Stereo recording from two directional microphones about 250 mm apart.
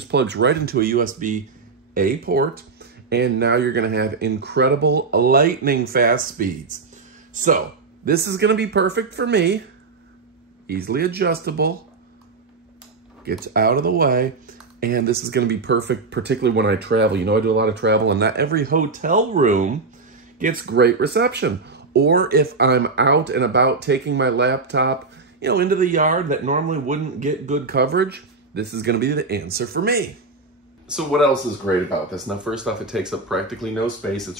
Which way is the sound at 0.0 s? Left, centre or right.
Right.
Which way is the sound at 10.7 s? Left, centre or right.
Right.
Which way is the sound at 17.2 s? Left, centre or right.
Right.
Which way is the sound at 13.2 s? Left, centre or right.
Right.